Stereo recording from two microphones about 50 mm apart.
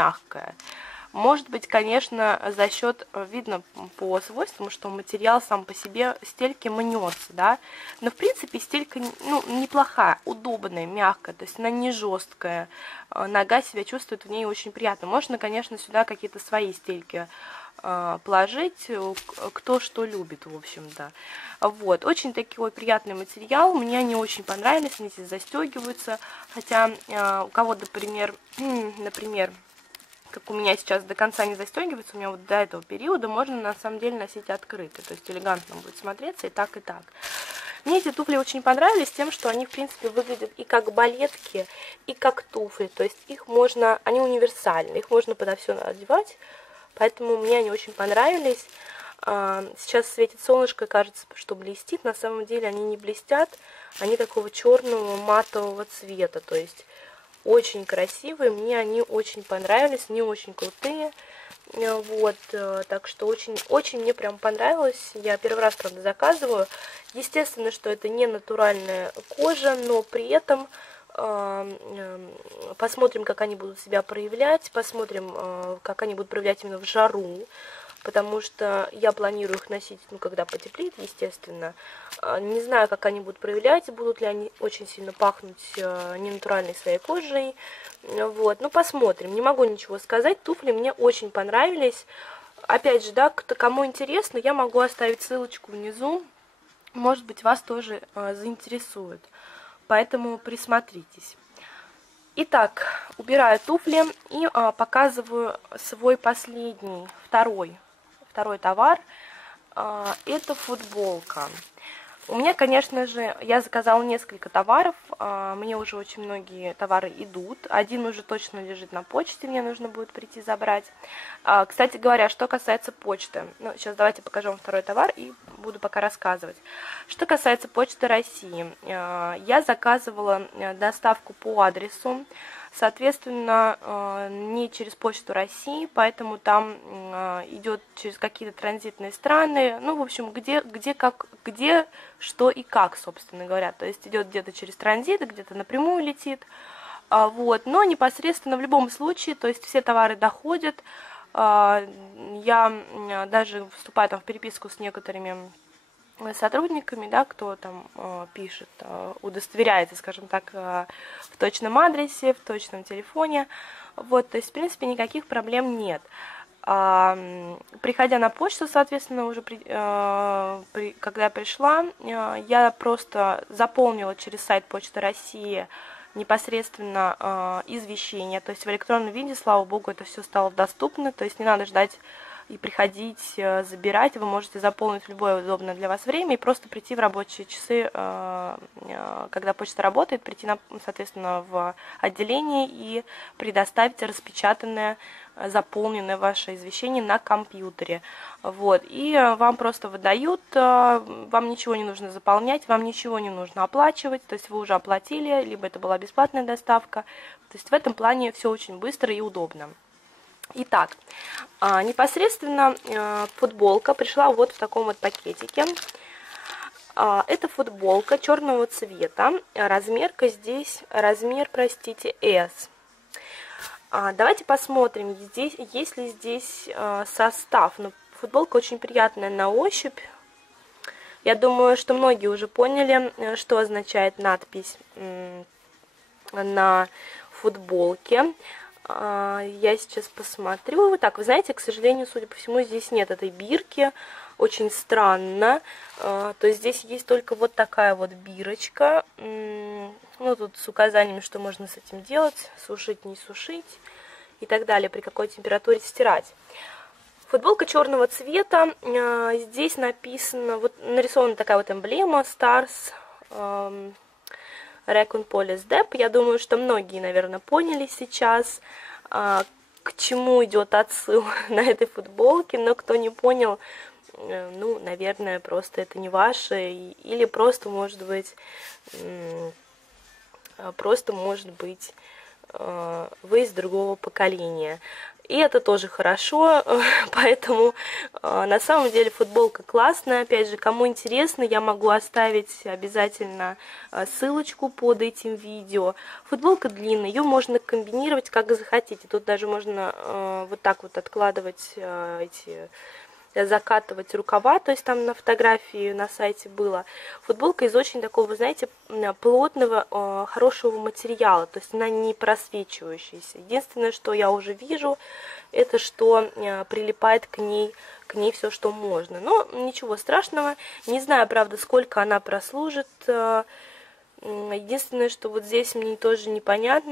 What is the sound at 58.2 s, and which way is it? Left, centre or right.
Speech, right.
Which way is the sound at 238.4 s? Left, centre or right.
Right.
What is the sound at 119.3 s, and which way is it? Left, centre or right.
A woman's voice, right.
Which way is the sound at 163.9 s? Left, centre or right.
Centre.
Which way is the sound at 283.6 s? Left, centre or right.
Centre.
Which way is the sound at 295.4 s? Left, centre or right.
Right.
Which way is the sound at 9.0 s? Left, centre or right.
Centre.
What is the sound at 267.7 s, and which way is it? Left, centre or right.
Speech, right.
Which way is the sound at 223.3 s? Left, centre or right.
Right.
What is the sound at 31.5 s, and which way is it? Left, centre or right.
Speech, right.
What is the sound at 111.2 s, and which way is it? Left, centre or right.
Speech, right.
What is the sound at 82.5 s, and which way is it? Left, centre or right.
Speech, right.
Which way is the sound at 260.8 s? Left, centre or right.
Right.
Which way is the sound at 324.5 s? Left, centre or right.
Right.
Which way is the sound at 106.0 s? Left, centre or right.
Right.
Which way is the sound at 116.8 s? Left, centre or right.
Right.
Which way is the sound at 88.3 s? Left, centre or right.
Centre.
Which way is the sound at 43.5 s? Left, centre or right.
Centre.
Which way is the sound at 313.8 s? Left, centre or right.
Right.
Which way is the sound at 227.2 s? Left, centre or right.
Right.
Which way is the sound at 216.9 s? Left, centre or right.
Right.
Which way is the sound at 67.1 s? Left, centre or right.
Right.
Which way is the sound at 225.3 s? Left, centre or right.
Right.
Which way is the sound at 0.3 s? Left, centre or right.
Centre.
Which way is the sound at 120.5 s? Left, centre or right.
Right.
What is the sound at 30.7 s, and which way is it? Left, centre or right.
Speech, right.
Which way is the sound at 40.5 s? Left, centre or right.
Right.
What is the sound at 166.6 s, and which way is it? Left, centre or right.
Speech, right.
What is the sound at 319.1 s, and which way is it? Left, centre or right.
Speech, centre.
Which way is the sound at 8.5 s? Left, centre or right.
Right.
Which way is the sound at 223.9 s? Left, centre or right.
Right.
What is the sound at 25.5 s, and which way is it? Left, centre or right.
Speech, right.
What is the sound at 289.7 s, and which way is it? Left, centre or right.
Speech, right.